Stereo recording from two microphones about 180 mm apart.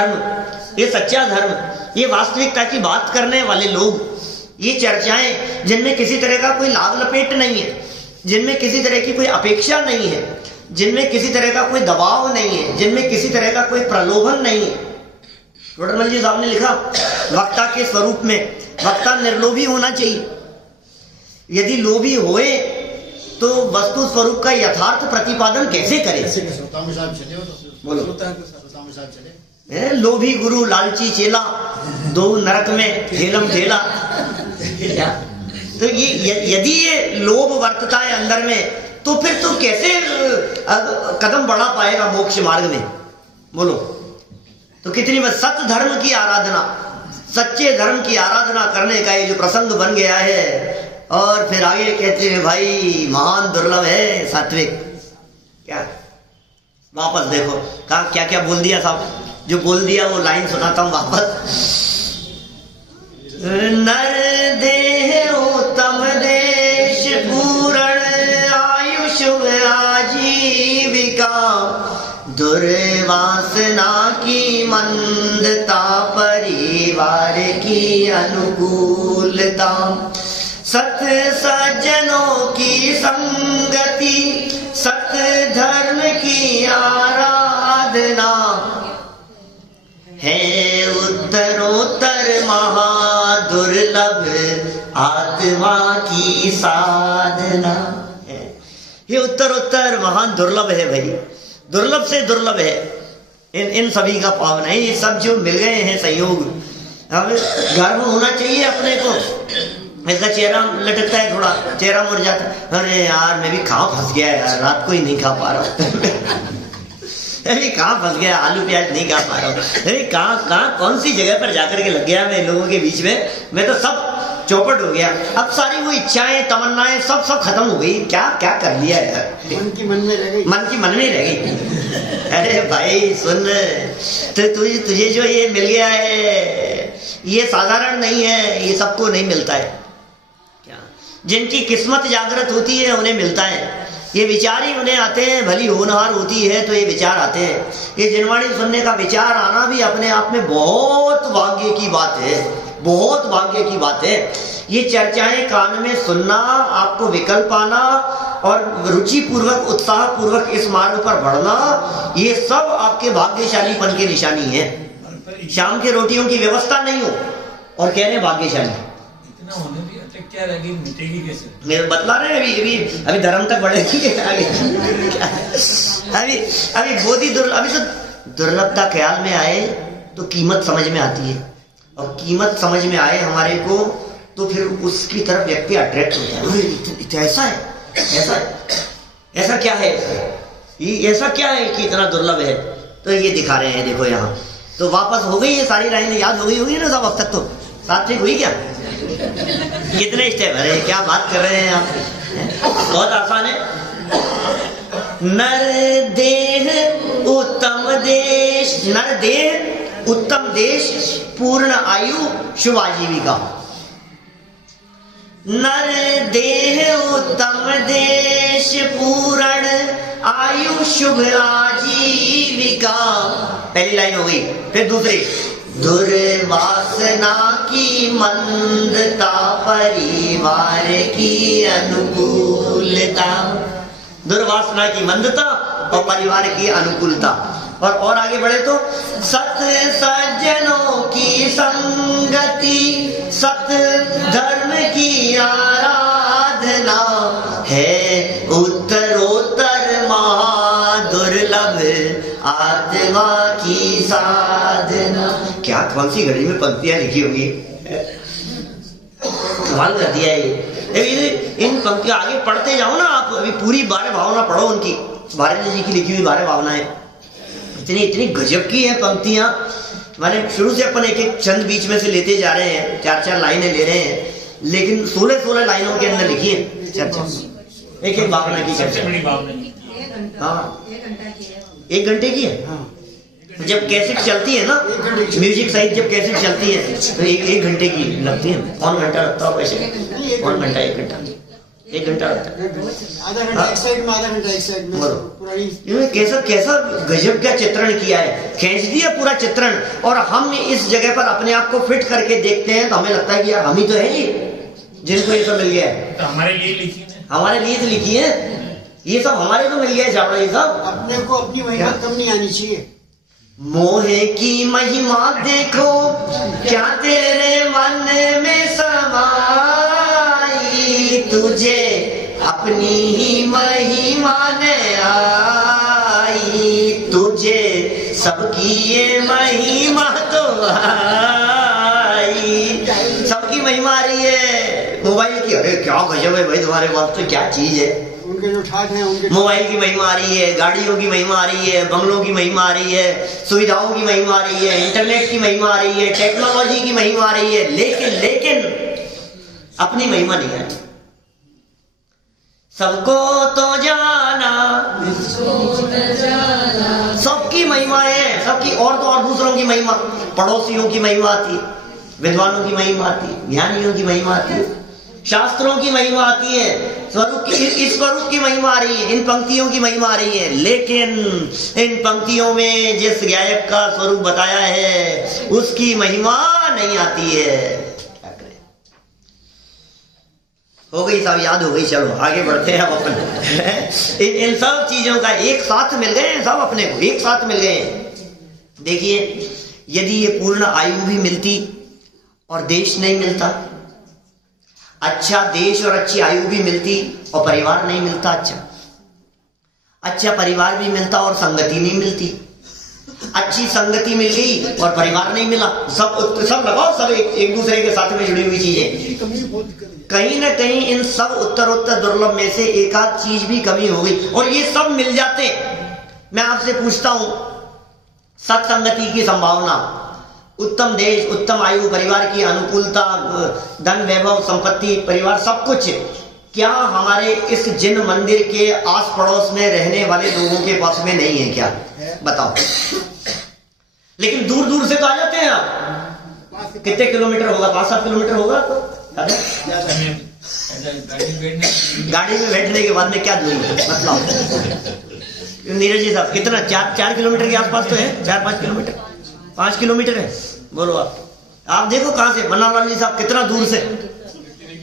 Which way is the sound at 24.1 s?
10° left (ahead or behind).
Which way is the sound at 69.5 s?
10° left (ahead or behind).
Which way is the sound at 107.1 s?
10° left (ahead or behind).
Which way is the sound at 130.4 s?
10° left (ahead or behind).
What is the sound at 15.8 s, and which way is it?
A man's voice, 10° left (ahead or behind).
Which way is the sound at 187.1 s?
10° left (ahead or behind).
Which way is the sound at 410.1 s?
5° left (ahead or behind).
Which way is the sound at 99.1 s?
5° right (ahead or behind).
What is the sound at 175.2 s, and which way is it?
Speech, 15° left (ahead or behind).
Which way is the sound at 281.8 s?
Centre (ahead or behind).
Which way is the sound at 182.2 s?
Centre (ahead or behind).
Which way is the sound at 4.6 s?
5° left (ahead or behind).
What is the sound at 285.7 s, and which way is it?
Speech, 10° left (ahead or behind).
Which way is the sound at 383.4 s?
15° left (ahead or behind).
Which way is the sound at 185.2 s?
5° left (ahead or behind).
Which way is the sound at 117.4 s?
10° left (ahead or behind).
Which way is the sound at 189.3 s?
Centre (ahead or behind).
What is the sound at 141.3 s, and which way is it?
A woman's voice, centre (ahead or behind).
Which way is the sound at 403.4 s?
Centre (ahead or behind).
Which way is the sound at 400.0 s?
10° left (ahead or behind).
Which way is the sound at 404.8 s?
Centre (ahead or behind).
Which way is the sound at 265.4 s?
5° left (ahead or behind).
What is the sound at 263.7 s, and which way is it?
A man's voice, 5° right (ahead or behind).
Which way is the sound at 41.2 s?
Centre (ahead or behind).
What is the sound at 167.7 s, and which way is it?
Speech, 10° left (ahead or behind).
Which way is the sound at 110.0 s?
5° right (ahead or behind).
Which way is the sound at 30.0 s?
10° left (ahead or behind).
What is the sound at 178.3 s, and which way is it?
A man's voice, 5° right (ahead or behind).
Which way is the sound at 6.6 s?
10° left (ahead or behind).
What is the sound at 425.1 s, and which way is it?
A man's voice, 10° left (ahead or behind).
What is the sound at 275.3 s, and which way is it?
Speech, 10° left (ahead or behind).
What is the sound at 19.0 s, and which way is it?
Speech, 10° left (ahead or behind).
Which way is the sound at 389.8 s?
10° left (ahead or behind).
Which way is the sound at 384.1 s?
Centre (ahead or behind).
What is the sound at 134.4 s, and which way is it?
A woman's voice, 5° right (ahead or behind).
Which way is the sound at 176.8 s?
Centre (ahead or behind).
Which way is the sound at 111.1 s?
10° left (ahead or behind).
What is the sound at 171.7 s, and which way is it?
A man's voice, centre (ahead or behind).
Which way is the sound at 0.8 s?
Centre (ahead or behind).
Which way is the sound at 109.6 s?
Centre (ahead or behind).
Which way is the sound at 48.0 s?
5° left (ahead or behind).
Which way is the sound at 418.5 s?
10° left (ahead or behind).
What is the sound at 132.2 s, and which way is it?
A woman's voice, 5° left (ahead or behind).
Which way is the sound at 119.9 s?
5° right (ahead or behind).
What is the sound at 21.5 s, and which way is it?
Speech, 10° left (ahead or behind).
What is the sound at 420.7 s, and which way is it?
Speech, 5° left (ahead or behind).